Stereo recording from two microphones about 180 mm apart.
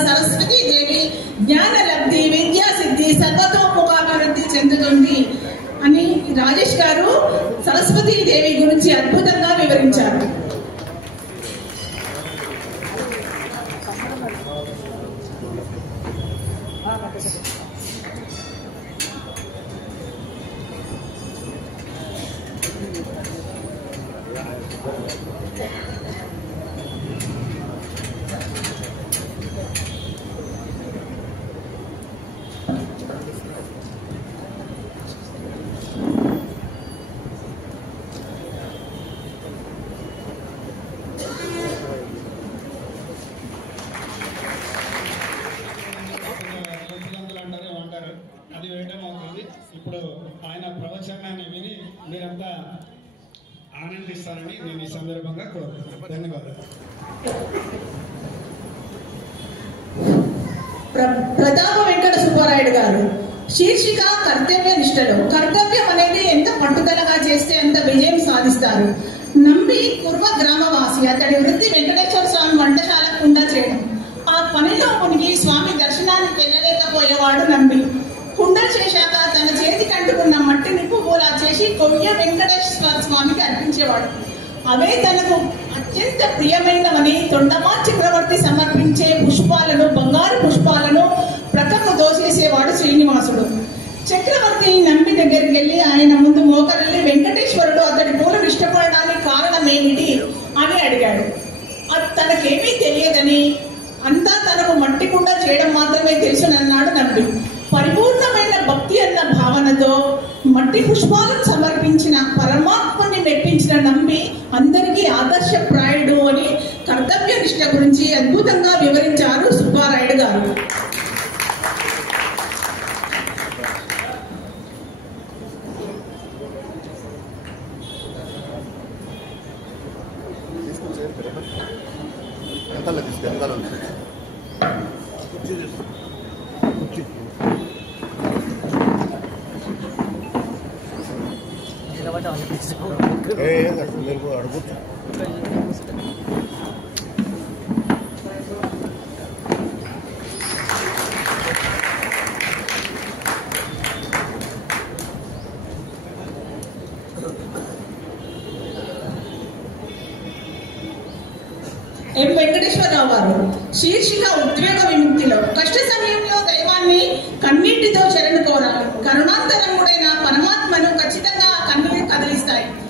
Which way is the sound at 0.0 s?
60° right (ahead or behind).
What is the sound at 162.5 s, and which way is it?
A woman's voice, 55° right (ahead or behind).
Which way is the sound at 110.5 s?
40° right (ahead or behind).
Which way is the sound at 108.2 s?
40° right (ahead or behind).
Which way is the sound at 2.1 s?
60° right (ahead or behind).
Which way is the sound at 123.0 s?
40° left (ahead or behind).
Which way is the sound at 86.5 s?
40° right (ahead or behind).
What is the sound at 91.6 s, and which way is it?
Music, 40° right (ahead or behind).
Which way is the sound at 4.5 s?
60° right (ahead or behind).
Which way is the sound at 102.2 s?
40° right (ahead or behind).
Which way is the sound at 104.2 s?
40° right (ahead or behind).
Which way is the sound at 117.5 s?
60° right (ahead or behind).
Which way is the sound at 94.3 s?
40° right (ahead or behind).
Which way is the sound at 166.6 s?
60° right (ahead or behind).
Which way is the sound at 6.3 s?
60° right (ahead or behind).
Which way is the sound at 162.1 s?
35° right (ahead or behind).